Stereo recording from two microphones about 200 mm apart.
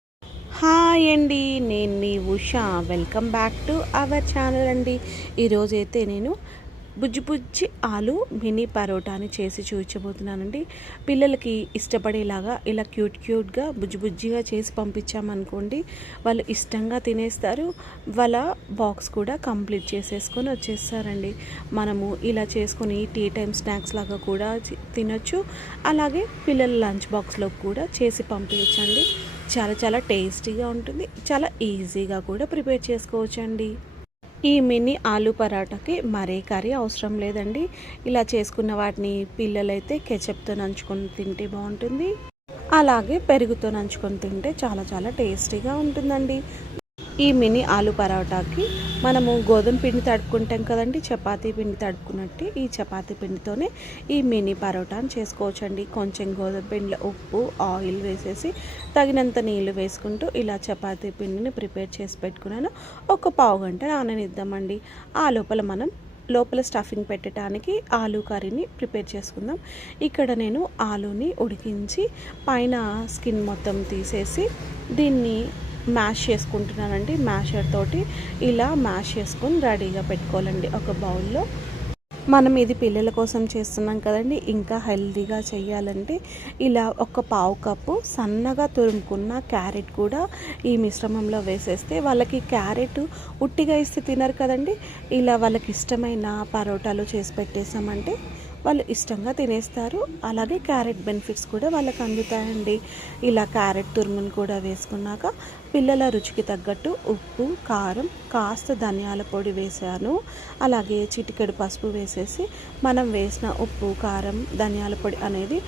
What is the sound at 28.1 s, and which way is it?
A woman's voice, 10° right (ahead or behind).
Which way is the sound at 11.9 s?
5° right (ahead or behind).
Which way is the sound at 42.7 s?
5° right (ahead or behind).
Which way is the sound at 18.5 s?
10° left (ahead or behind).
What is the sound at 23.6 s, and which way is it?
A woman's voice, 15° right (ahead or behind).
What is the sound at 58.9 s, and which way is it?
A woman's voice, centre (ahead or behind).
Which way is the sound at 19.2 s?
5° right (ahead or behind).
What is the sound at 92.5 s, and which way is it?
A woman's voice, 10° right (ahead or behind).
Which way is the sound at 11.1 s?
35° left (ahead or behind).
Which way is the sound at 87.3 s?
10° right (ahead or behind).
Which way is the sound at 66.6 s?
30° left (ahead or behind).